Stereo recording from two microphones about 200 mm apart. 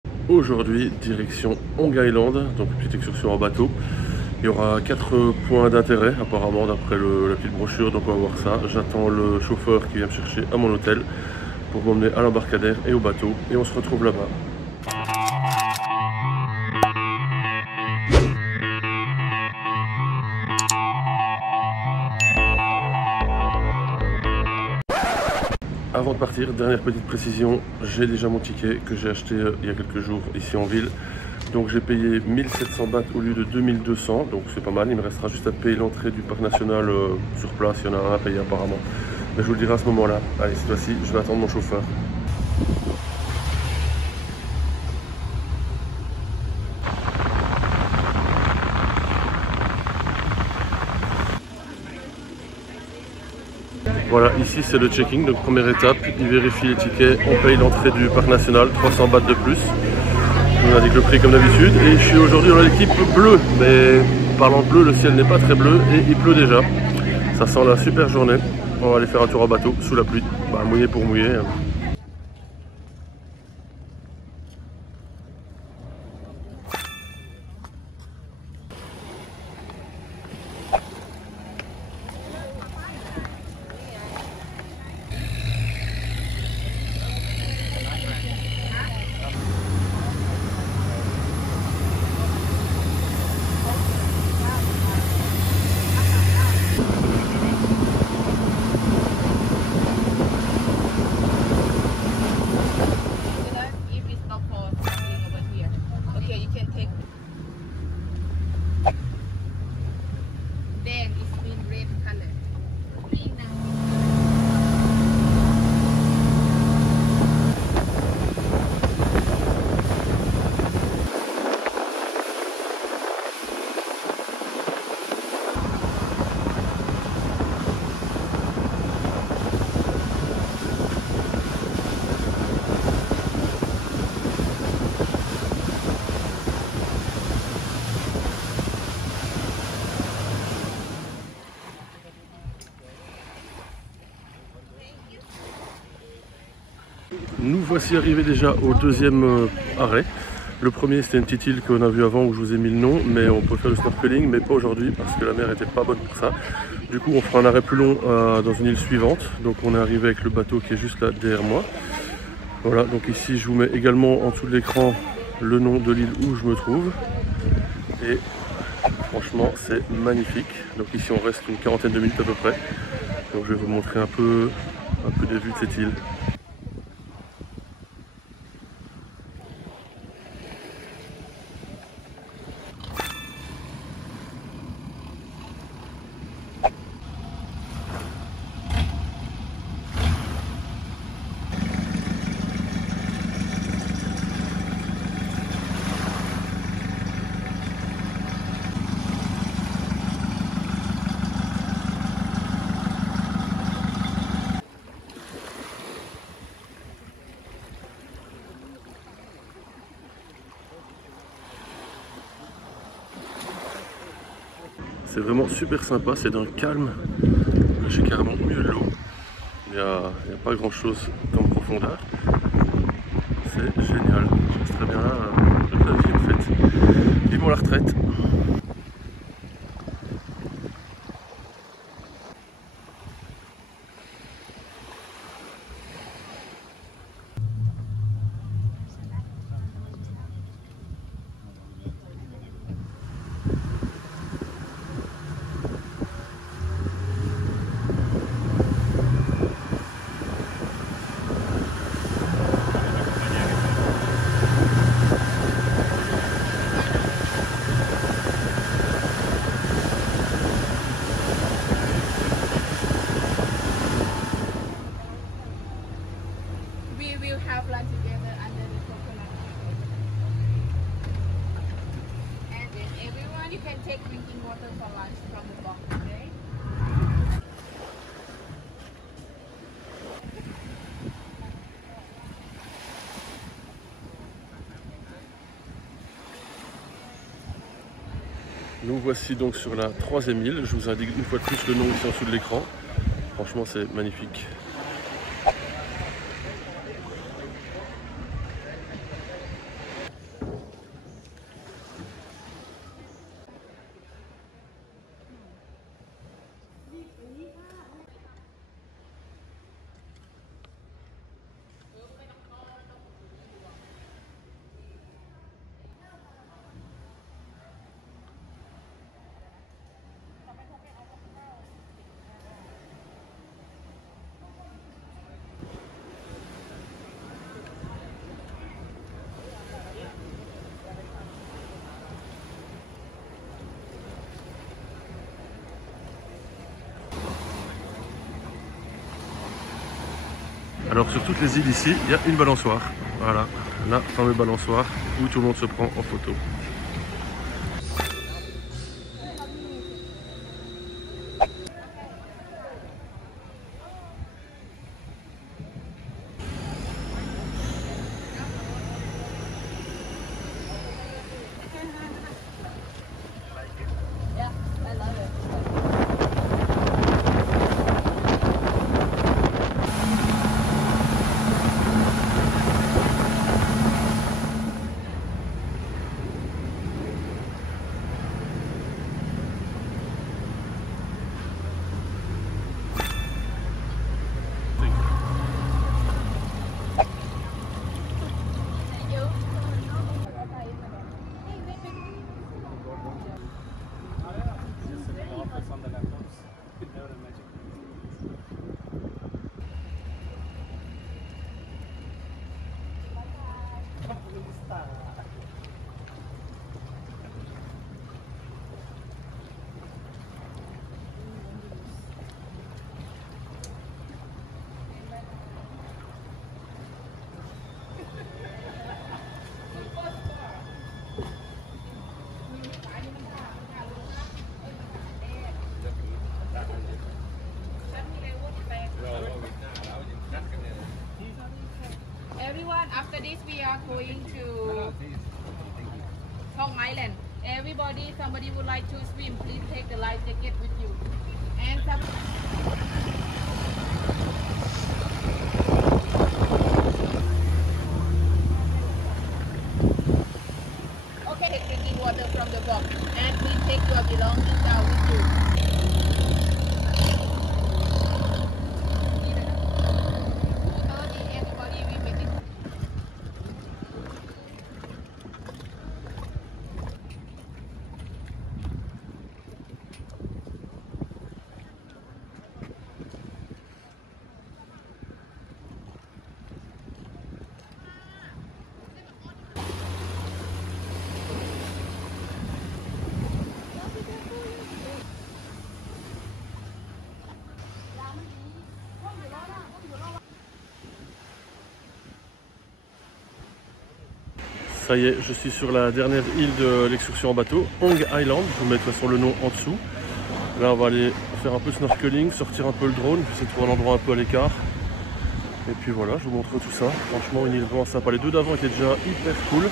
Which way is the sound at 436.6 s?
50° right (ahead or behind).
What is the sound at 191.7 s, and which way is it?
Vehicle, 50° right (ahead or behind).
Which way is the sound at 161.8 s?
10° left (ahead or behind).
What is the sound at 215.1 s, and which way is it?
Speech, 5° left (ahead or behind).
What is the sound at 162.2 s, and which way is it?
Speech, 10° left (ahead or behind).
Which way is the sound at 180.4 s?
50° right (ahead or behind).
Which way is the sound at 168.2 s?
30° left (ahead or behind).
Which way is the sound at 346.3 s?
5° right (ahead or behind).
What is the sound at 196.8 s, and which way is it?
Vehicle, 55° right (ahead or behind).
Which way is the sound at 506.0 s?
10° left (ahead or behind).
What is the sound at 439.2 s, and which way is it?
Speech, 55° right (ahead or behind).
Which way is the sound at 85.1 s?
55° right (ahead or behind).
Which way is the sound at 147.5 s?
5° left (ahead or behind).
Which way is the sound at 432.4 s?
50° right (ahead or behind).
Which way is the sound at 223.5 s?
10° left (ahead or behind).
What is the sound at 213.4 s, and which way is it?
Waves, 20° right (ahead or behind).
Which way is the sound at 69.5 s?
10° left (ahead or behind).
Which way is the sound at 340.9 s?
10° right (ahead or behind).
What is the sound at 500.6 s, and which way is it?
Speech, 5° left (ahead or behind).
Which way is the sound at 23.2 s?
Centre (ahead or behind).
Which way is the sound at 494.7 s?
10° left (ahead or behind).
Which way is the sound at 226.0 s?
75° right (ahead or behind).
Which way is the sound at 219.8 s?
5° left (ahead or behind).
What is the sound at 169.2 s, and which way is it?
Speech, 5° left (ahead or behind).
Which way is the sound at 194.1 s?
50° right (ahead or behind).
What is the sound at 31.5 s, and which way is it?
Speech, 10° left (ahead or behind).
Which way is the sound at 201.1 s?
5° right (ahead or behind).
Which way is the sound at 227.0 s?
10° left (ahead or behind).